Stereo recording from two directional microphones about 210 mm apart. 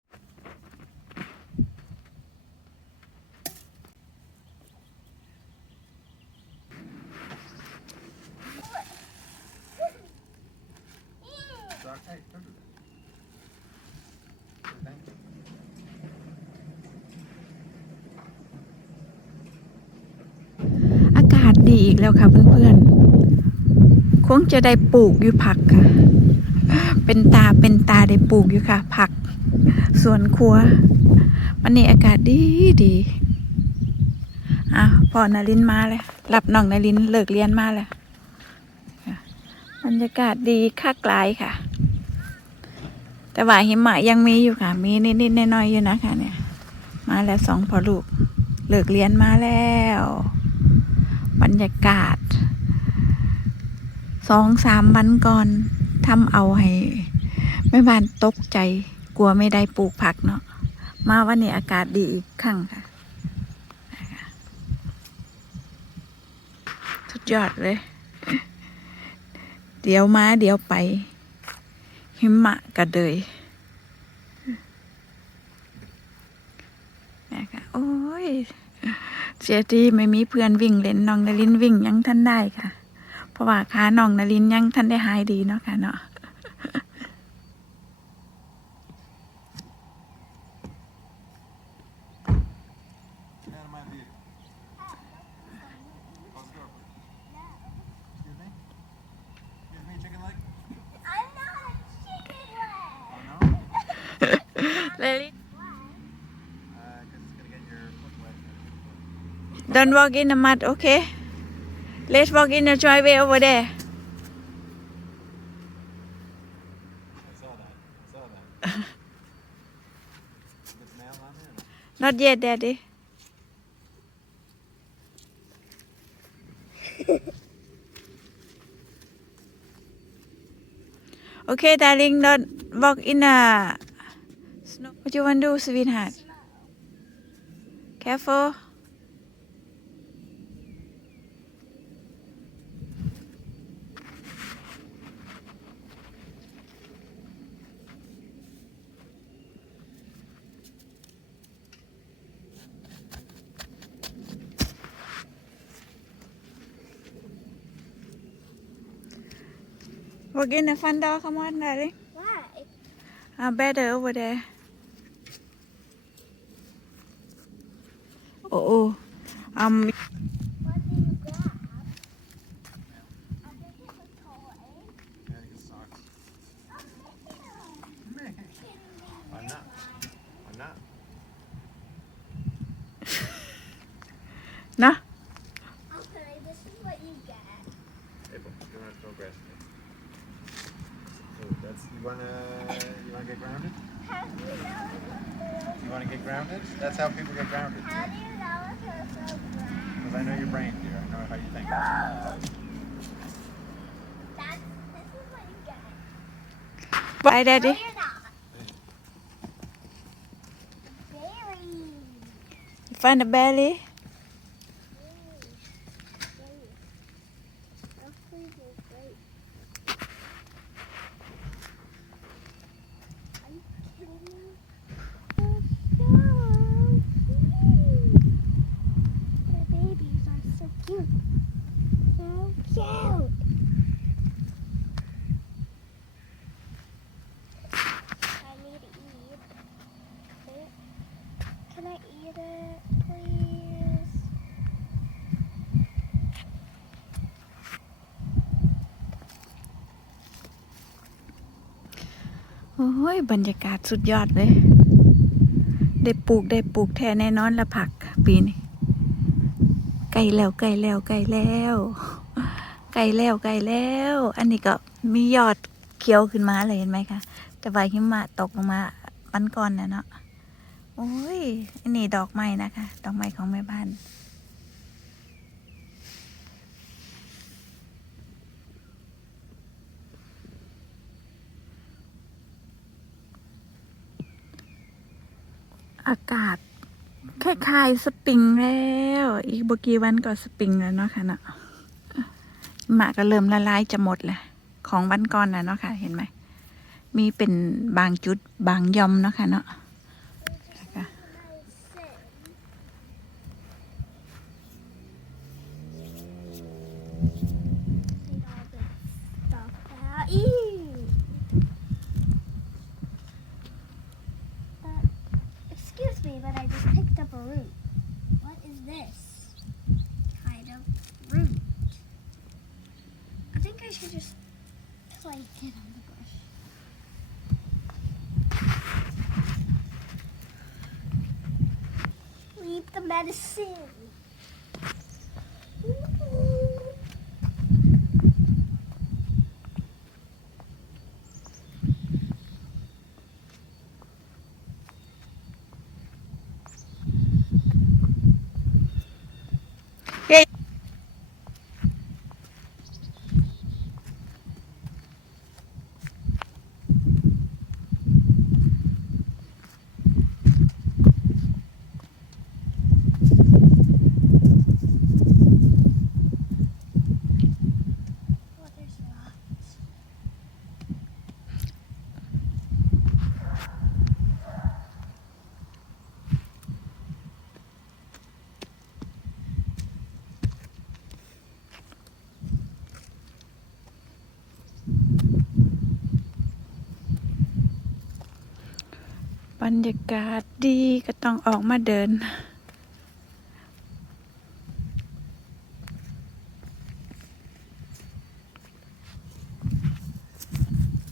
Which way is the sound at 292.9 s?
5° right (ahead or behind).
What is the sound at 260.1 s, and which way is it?
A woman's voice, 5° right (ahead or behind).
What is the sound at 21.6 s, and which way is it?
Speech, 5° left (ahead or behind).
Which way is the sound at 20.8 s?
5° left (ahead or behind).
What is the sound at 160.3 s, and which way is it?
Speech, 10° left (ahead or behind).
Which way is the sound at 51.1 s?
10° left (ahead or behind).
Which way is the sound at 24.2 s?
5° right (ahead or behind).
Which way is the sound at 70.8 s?
15° left (ahead or behind).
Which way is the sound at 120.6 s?
15° right (ahead or behind).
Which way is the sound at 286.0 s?
20° right (ahead or behind).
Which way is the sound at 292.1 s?
20° right (ahead or behind).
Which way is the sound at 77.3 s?
5° left (ahead or behind).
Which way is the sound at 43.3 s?
5° right (ahead or behind).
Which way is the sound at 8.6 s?
5° right (ahead or behind).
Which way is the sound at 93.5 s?
15° right (ahead or behind).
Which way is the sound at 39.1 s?
Centre (ahead or behind).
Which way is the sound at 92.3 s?
10° right (ahead or behind).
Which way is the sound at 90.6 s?
15° right (ahead or behind).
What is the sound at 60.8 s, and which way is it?
A woman's voice, 10° right (ahead or behind).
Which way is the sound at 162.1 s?
25° left (ahead or behind).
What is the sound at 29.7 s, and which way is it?
Speech, 10° right (ahead or behind).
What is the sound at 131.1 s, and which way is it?
A woman's voice, 5° left (ahead or behind).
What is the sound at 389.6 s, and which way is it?
A woman's voice, 5° right (ahead or behind).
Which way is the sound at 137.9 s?
5° left (ahead or behind).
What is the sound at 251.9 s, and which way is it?
Whip, 5° left (ahead or behind).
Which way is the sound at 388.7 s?
5° left (ahead or behind).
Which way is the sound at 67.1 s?
Centre (ahead or behind).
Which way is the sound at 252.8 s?
5° left (ahead or behind).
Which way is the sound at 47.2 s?
10° left (ahead or behind).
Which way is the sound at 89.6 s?
15° right (ahead or behind).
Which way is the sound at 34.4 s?
Centre (ahead or behind).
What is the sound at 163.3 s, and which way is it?
A woman's voice, centre (ahead or behind).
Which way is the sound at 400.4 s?
10° right (ahead or behind).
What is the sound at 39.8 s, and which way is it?
Speech, 10° right (ahead or behind).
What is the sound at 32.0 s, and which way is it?
Speech, 25° left (ahead or behind).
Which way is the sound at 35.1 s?
15° right (ahead or behind).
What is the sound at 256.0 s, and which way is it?
A woman's voice, 5° right (ahead or behind).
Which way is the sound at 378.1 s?
5° left (ahead or behind).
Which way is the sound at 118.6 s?
Centre (ahead or behind).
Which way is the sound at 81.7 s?
10° right (ahead or behind).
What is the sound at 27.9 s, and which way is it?
A woman's voice, 10° left (ahead or behind).